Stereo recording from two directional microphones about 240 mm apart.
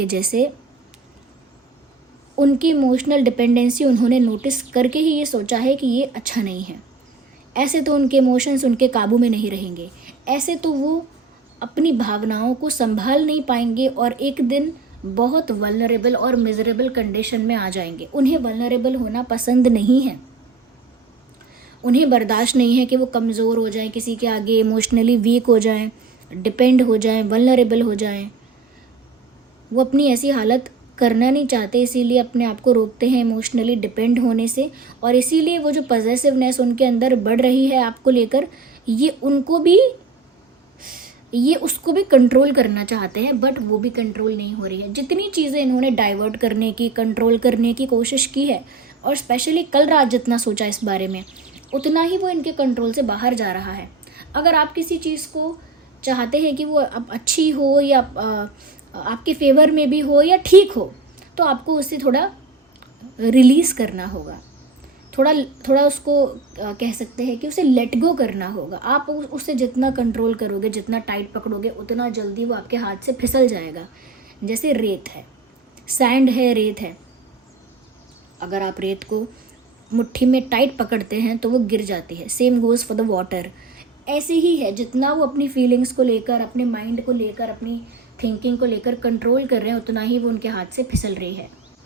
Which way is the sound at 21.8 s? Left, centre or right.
Right.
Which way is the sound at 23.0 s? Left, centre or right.
Right.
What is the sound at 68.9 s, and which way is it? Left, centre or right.
A woman's voice, right.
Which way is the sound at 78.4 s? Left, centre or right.
Right.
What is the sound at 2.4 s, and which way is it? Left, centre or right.
Speech, right.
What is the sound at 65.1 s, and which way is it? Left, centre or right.
A child's voice, right.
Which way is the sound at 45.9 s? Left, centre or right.
Right.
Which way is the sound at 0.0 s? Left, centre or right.
Right.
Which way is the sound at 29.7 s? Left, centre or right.
Right.